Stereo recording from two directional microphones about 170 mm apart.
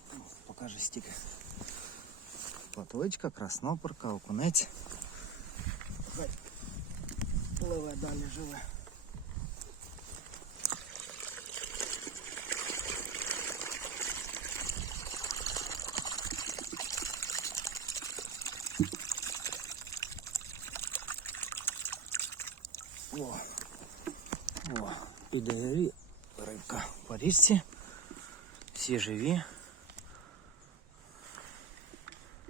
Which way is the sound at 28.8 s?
Centre (ahead or behind).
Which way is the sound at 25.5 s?
25° left (ahead or behind).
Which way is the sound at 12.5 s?
15° left (ahead or behind).